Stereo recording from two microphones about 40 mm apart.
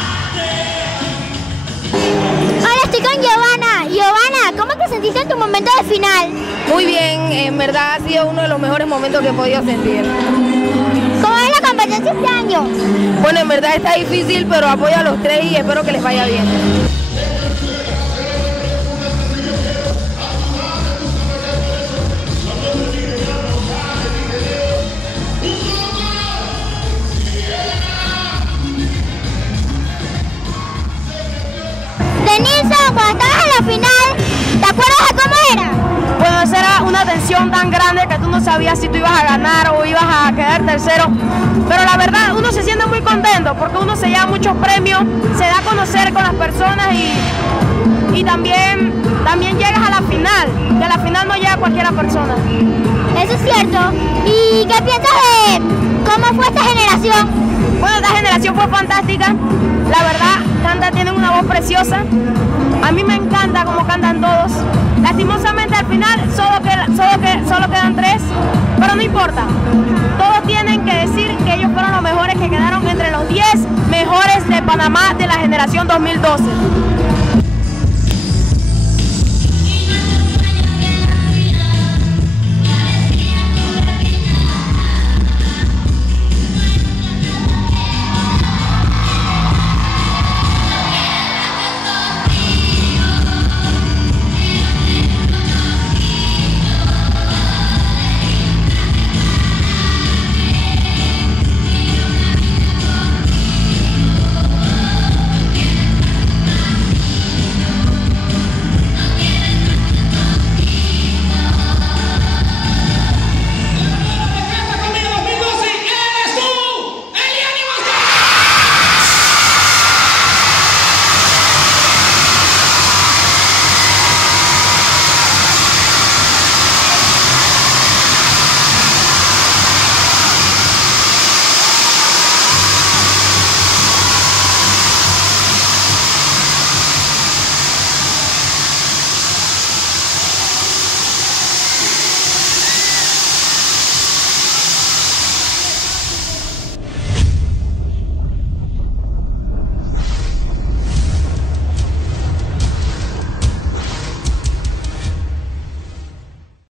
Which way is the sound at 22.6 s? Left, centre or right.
Right.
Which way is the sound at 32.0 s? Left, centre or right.
Centre.